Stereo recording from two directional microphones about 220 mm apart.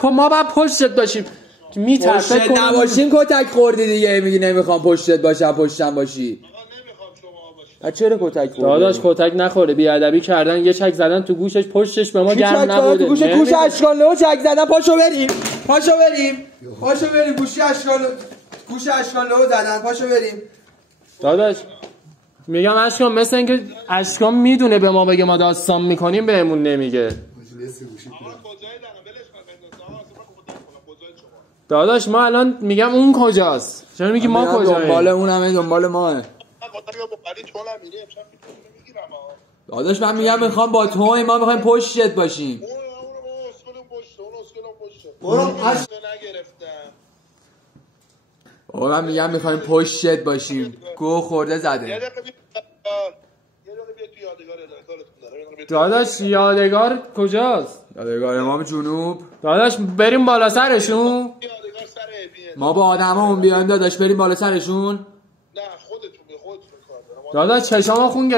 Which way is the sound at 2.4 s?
30° left (ahead or behind).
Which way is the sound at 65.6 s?
50° left (ahead or behind).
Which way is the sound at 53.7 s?
50° left (ahead or behind).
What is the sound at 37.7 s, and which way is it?
A man's voice, 25° left (ahead or behind).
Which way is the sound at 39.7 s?
25° left (ahead or behind).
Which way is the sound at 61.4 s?
50° left (ahead or behind).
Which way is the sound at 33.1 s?
20° left (ahead or behind).